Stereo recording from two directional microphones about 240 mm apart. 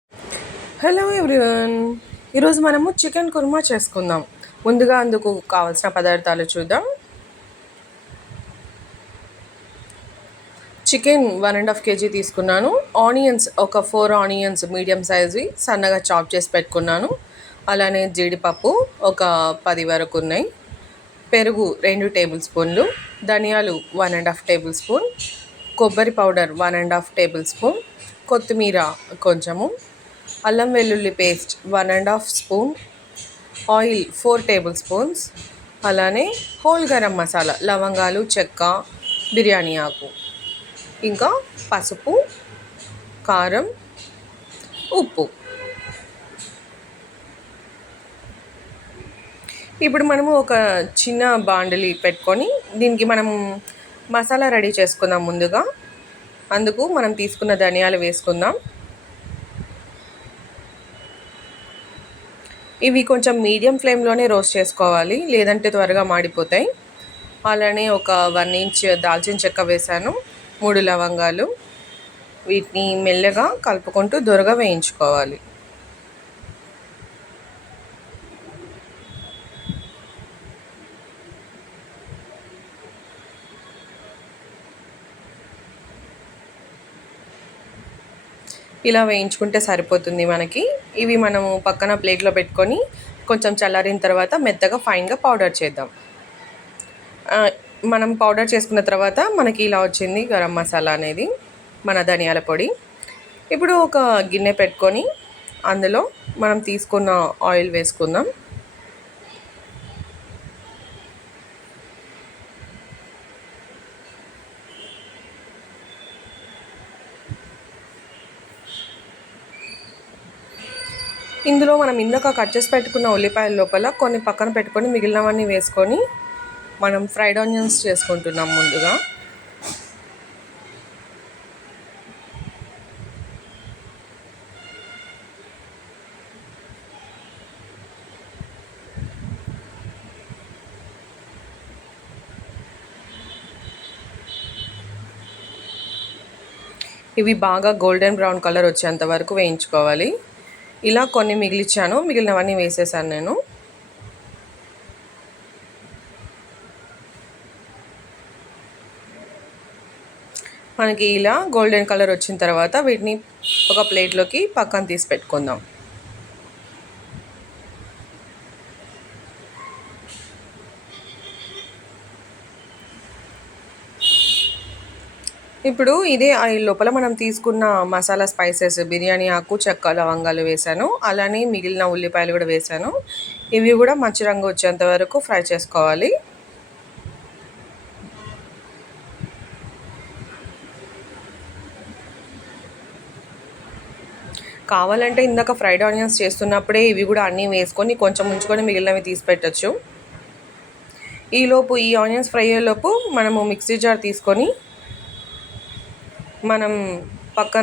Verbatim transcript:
Hello everyone, ఈరోజు మనము chicken kurma చేసుకుందాం. ముందుగా అందుకు కావాల్సిన పదార్థాలు చూద్దాం. Chicken one and half KG తీసుకున్నాను. ఆనియన్స్ ఒక ఫోర్ ఆనియన్స్ మీడియం సైజ్వి సన్నగా చాప్ చేసి పెట్టుకున్నాను. అలానే జీడిపప్పు ఒక పది వరకు ఉన్నాయి. పెరుగు రెండు టేబుల్ స్పూన్లు, ధనియాలు one and half table spoon, కొబ్బరి powder one and half table spoon, కొత్తిమీర కొంచెము, అల్లం వెల్లుల్లి paste one and half spoon, oil four table spoons, అలానే హోల్ గరం మసాలా లవంగాలు, చెక్క, బిర్యానీ ఆకు, ఇంకా పసుపు, కారం, ఉప్పు. ఇప్పుడు మనము ఒక చిన్న బాండలి పెట్టుకొని దీనికి మనం మసాలా రెడీ చేసుకుందాం. ముందుగా అందుకు మనం తీసుకున్న ధనియాలు వేసుకుందాం. ఇవి కొంచెం మీడియం ఫ్లేమ్లోనే రోస్ట్ చేసుకోవాలి, లేదంటే త్వరగా మాడిపోతాయి. అలానే ఒక వన్ ఇంచ్ దాల్చిన చెక్క వేసాను, మూడు లవంగాలు. వీటిని మెల్లగా కలుపుకుంటూ దొరగా వేయించుకోవాలి. ఇలా వేయించుకుంటే సరిపోతుంది మనకి. ఇవి మనము పక్కన ప్లేట్లో పెట్టుకొని కొంచెం చల్లారిన తర్వాత మెత్తగా ఫైన్గా పౌడర్ చేద్దాం. మనం పౌడర్ చేసుకున్న తర్వాత మనకి ఇలా వచ్చింది గరం మసాలా అనేది, మన ధనియాల పొడి. ఇప్పుడు ఒక గిన్నె పెట్టుకొని అందులో మనం తీసుకున్న ఆయిల్ వేసుకుందాం. ఇందులో మనం ఇందాక కట్ చేసి పెట్టుకున్న ఉల్లిపాయల లోపల కొన్ని పక్కన పెట్టుకొని మిగిలినవన్నీ వేసుకొని మనం ఫ్రైడ్ ఆనియన్స్ చేసుకుంటున్నాం. ముందుగా ఇవి బాగా గోల్డెన్ బ్రౌన్ కలర్ వచ్చేంత వరకు వేయించుకోవాలి. ఇలా కొన్ని మిగిలిచ్చాను, మిగిలినవన్నీ వేసేసాను నేను. మనకి ఇలా గోల్డెన్ కలర్ వచ్చిన తర్వాత వీటిని ఒక ప్లేట్లోకి పక్కన తీసి పెట్టుకుందాం. ఇప్పుడు ఇదే ఆయిల్ లోపల మనం తీసుకున్న మసాలా స్పైసెస్, బిర్యానీ ఆకు, చెక్క, లవంగాలు వేసాను. అలానే మిగిలిన ఉల్లిపాయలు కూడా వేసాను. ఇవి కూడా మంచి రంగు వచ్చేంత వరకు ఫ్రై చేసుకోవాలి. కావాలంటే ఇందాక ఫ్రైడ్ ఆనియన్స్ చేస్తున్నప్పుడే ఇవి కూడా అన్నీ వేసుకొని కొంచెం ఉంచుకొని మిగిలినవి తీసి పెట్టచ్చు. ఈలోపు ఈ ఆనియన్స్ ఫ్రై అయ్యేలోపు మనము మిక్సీ జార్ తీసుకొని మనం పక్కన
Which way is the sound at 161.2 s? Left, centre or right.
Centre.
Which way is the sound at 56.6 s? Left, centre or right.
Centre.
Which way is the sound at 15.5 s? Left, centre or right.
Centre.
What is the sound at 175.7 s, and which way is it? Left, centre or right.
A woman's voice, centre.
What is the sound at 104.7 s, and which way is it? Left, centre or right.
Speech, centre.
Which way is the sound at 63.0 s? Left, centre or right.
Centre.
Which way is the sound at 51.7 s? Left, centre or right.
Left.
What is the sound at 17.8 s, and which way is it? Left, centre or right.
Speech, centre.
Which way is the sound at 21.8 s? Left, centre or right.
Centre.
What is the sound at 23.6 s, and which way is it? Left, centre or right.
Speech, centre.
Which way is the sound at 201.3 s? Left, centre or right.
Centre.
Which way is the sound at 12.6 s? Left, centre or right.
Centre.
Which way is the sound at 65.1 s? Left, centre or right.
Left.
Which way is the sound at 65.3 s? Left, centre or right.
Centre.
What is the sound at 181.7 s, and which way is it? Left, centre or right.
A woman's voice, centre.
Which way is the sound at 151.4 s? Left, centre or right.
Left.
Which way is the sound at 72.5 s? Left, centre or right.
Left.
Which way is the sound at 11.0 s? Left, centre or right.
Centre.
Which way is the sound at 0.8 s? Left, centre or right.
Centre.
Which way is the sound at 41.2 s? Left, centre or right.
Centre.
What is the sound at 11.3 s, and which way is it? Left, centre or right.
Speech, centre.